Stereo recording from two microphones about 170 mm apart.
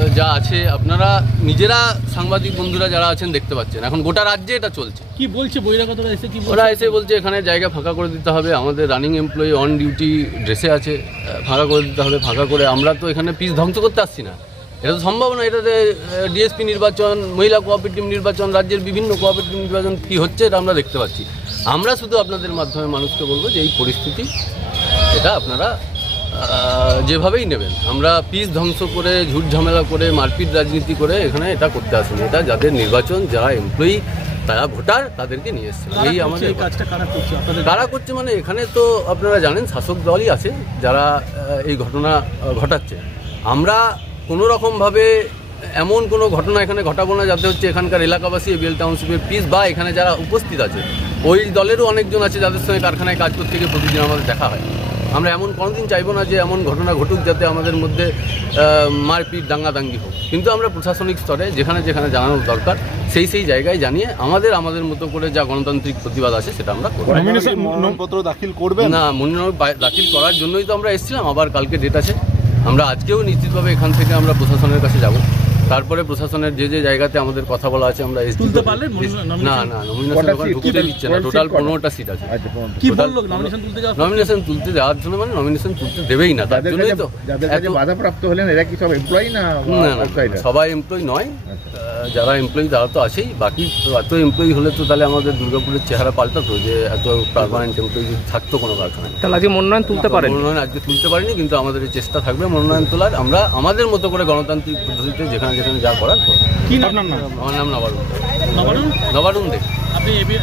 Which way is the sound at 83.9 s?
10° left (ahead or behind).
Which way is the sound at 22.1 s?
5° left (ahead or behind).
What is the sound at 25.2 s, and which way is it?
Speech, 5° left (ahead or behind).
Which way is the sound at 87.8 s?
80° right.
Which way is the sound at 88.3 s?
85° right.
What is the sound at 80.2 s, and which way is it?
Speech, 90° right.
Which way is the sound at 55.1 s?
10° left (ahead or behind).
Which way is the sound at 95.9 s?
10° left (ahead or behind).